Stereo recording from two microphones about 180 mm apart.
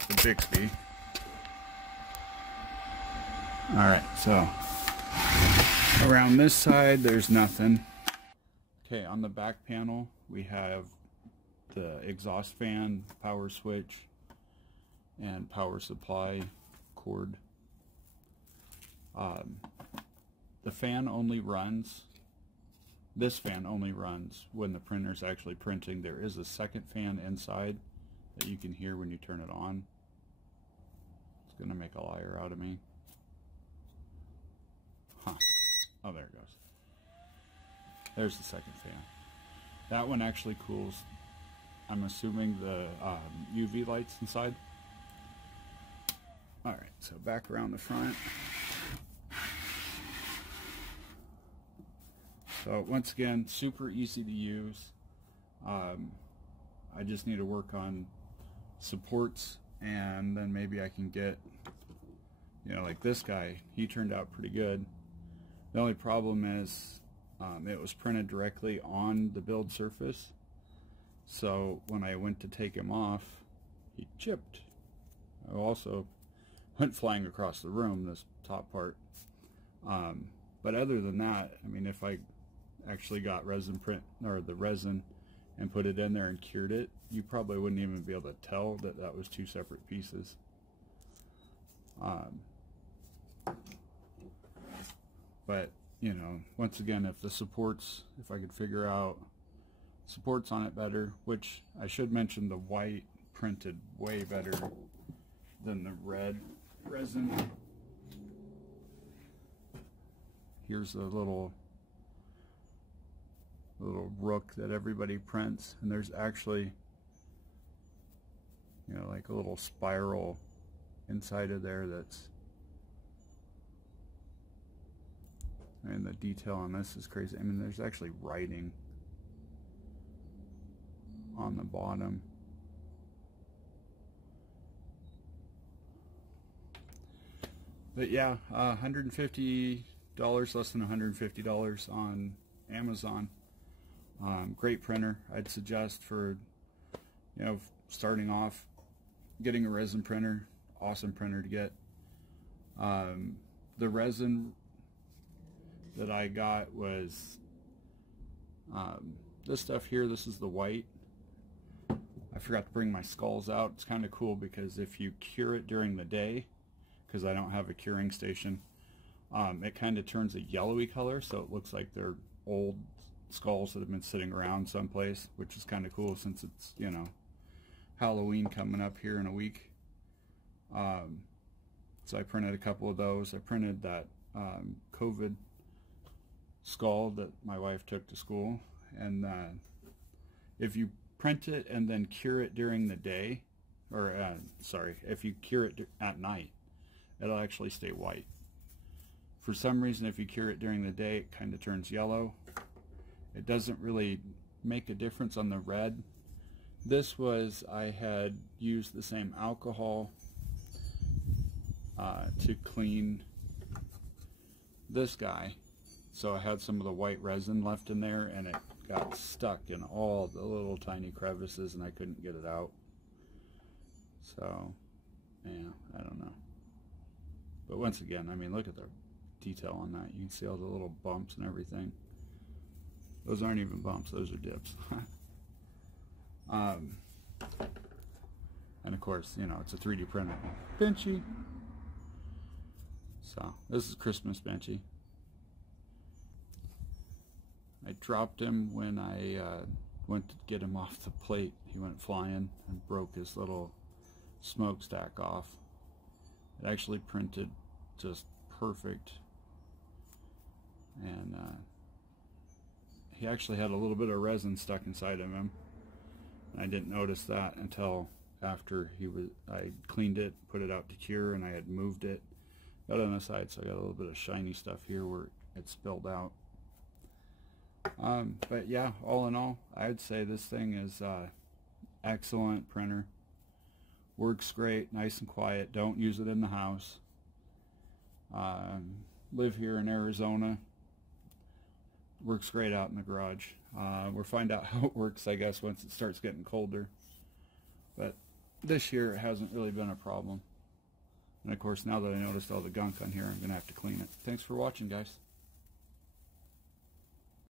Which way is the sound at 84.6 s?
50° right (ahead or behind).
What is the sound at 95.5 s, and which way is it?
Speech, 60° right (ahead or behind).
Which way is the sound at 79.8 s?
50° right (ahead or behind).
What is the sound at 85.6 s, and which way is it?
Speech, 35° right (ahead or behind).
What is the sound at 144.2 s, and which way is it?
Speech, 60° right (ahead or behind).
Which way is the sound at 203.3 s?
50° right (ahead or behind).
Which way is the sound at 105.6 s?
65° right (ahead or behind).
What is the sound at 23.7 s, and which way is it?
Speech, 30° right (ahead or behind).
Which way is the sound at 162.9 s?
40° right (ahead or behind).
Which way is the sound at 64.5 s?
35° right (ahead or behind).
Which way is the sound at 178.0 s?
65° right (ahead or behind).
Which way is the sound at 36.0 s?
40° right (ahead or behind).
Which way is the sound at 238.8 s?
30° right (ahead or behind).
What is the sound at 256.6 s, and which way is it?
Speech, 30° right (ahead or behind).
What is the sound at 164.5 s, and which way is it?
Speech, 50° right (ahead or behind).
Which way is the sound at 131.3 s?
25° right (ahead or behind).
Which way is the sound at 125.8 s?
15° right (ahead or behind).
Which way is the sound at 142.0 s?
65° right (ahead or behind).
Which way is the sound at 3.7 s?
30° right (ahead or behind).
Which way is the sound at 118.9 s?
20° right (ahead or behind).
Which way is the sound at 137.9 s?
60° right (ahead or behind).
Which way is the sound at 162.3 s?
65° right (ahead or behind).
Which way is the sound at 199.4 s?
45° right (ahead or behind).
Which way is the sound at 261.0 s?
35° right (ahead or behind).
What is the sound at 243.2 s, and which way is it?
Speech, 30° right (ahead or behind).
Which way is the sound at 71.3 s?
55° right (ahead or behind).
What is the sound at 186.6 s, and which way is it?
Speech, 35° right (ahead or behind).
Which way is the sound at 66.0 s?
55° right (ahead or behind).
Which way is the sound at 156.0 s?
55° right (ahead or behind).